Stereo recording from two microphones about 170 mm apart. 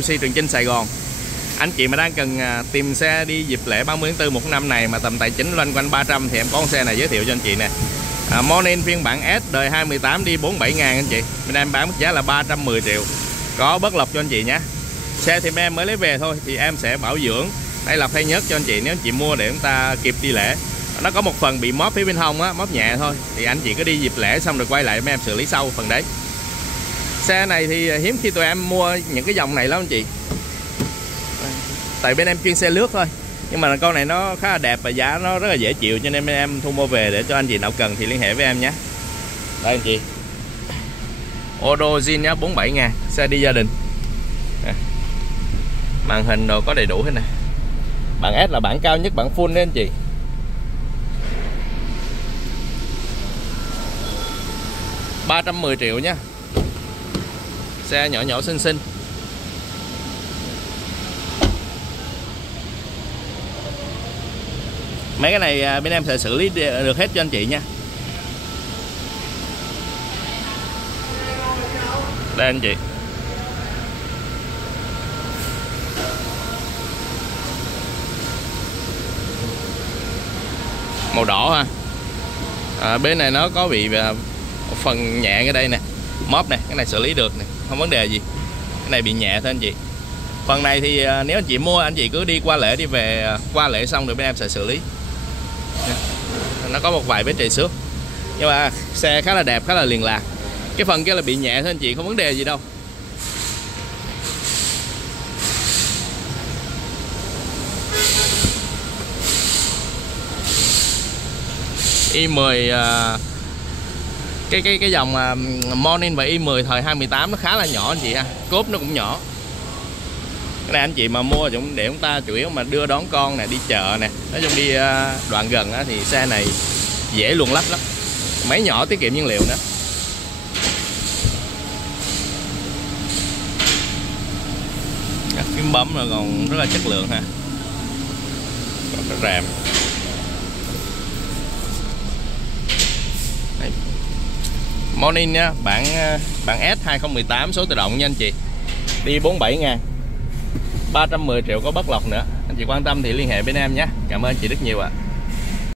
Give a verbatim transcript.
xê Trường Chinh Sài Gòn. Anh chị mà đang cần tìm xe đi dịp lễ ba mươi tháng tư một tháng năm này mà tầm tài chính loanh quanh ba trăm thì em có con xe này giới thiệu cho anh chị nè. à, Morning phiên bản S đời hai mươi tám đi bốn mươi bảy ngàn anh chị. Mình đang bán mức giá là ba trăm mười triệu. Có bớt lọc cho anh chị nhé. Xe thì em mới lấy về thôi thì em sẽ bảo dưỡng hay là thay nhớt cho anh chị nếu anh chị mua để chúng ta kịp đi lễ. Nó có một phần bị móp phía bên hông á, móp nhẹ thôi thì anh chị cứ đi dịp lễ xong rồi quay lại mấy em xử lý sau phần đấy. Xe này thì hiếm khi tụi em mua những cái dòng này lắm anh chị, tại bên em chuyên xe lướt thôi. Nhưng mà con này nó khá là đẹp và giá nó rất là dễ chịu, cho nên bên em thu mua về để cho anh chị nào cần thì liên hệ với em nhé. Đây anh chị, ô tô zin nhá, bốn mươi bảy ngàn, xe đi gia đình. Màn hình đồ có đầy đủ hết nè. Bản S là bản cao nhất, bản full đấy anh chị. ba trăm mười triệu nhé. Xe nhỏ nhỏ xinh xinh. Mấy cái này bên em sẽ xử lý được hết cho anh chị nha. Đây anh chị, màu đỏ ha. à, Bên này nó có bị một phần nhẹ cái đây nè, móp này, cái này xử lý được nè, không vấn đề gì. Cái này bị nhẹ thôi anh chị. Phần này thì nếu anh chị mua, anh chị cứ đi qua lễ đi về, qua lễ xong rồi bên em sẽ xử lý. Nó có một vài vết trầy xước, nhưng mà xe khá là đẹp, khá là liền lạc. Cái phần kia là bị nhẹ thôi anh chị, không vấn đề gì đâu. i mười cái cái cái dòng Morning và i mười thời hai mươi tám nó khá là nhỏ anh chị ha, cốp nó cũng nhỏ. Cái này anh chị mà mua cũng để chúng ta chủ yếu mà đưa đón con nè, đi chợ nè, nói chung đi đoạn gần á, thì xe này dễ luồn lách lắm. Máy nhỏ tiết kiệm nhiên liệu nữa. Các phím bấm là còn rất là chất lượng ha. Còn cái rèm. Morning nha, bản bản S hai không một tám số tự động nha anh chị. Đi bốn mươi bảy ngàn. ba trăm mười triệu có bất lọc nữa. Anh chị quan tâm thì liên hệ bên em nhé. Cảm ơn chị rất nhiều ạ.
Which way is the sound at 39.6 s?
35° left (ahead or behind).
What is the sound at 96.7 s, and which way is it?
Speech, centre (ahead or behind).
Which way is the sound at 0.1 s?
5° left (ahead or behind).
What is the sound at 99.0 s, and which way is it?
Speech, centre (ahead or behind).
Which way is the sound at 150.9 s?
Centre (ahead or behind).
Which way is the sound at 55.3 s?
5° left (ahead or behind).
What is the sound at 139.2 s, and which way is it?
Speech, 5° left (ahead or behind).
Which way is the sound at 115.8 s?
10° left (ahead or behind).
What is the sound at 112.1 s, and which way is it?
Speech, 5° left (ahead or behind).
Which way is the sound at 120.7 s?
15° left (ahead or behind).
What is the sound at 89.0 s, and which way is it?
Speech, 5° left (ahead or behind).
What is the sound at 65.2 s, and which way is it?
Speech, 5° left (ahead or behind).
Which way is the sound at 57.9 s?
Centre (ahead or behind).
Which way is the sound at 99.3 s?
10° left (ahead or behind).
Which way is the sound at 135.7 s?
5° left (ahead or behind).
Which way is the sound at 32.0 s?
15° left (ahead or behind).